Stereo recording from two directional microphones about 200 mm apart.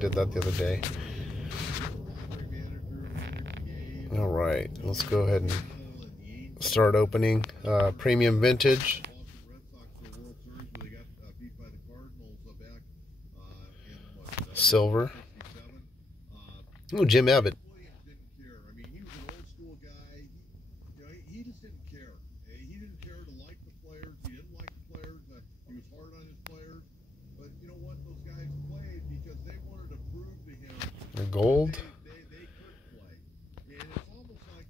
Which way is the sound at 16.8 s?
Centre (ahead or behind).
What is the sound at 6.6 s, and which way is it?
Speech, 5° left (ahead or behind).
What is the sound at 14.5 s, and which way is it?
Speech, 5° left (ahead or behind).